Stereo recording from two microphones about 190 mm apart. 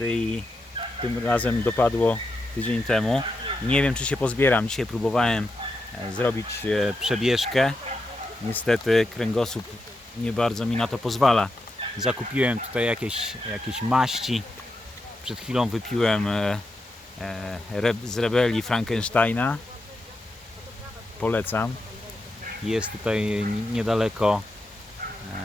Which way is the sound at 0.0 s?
5° left (ahead or behind).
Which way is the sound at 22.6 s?
5° right (ahead or behind).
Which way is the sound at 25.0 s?
55° right (ahead or behind).